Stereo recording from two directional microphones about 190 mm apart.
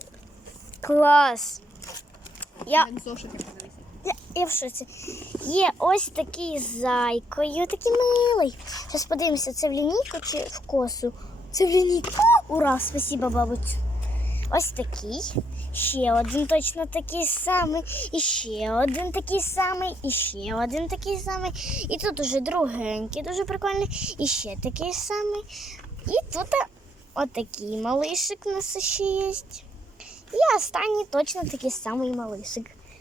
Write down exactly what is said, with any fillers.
Клас. Я... Я в шоці. Є ось такий зайкою, такий милий. Зараз подивимося, це в лінійку чи в косу? Це в лінійку. О, ура, спасибо, бабусь. Ось такий. Ще один точно такий самий. І ще один такий самий. І ще один такий самий. І тут уже другенький, дуже прикольний. І ще такий самий. І тут отакий малишик у нас ще є. І останній точно такий самий малишик.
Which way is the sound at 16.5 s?
10° left (ahead or behind).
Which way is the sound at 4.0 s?
15° left (ahead or behind).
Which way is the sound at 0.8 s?
10° left (ahead or behind).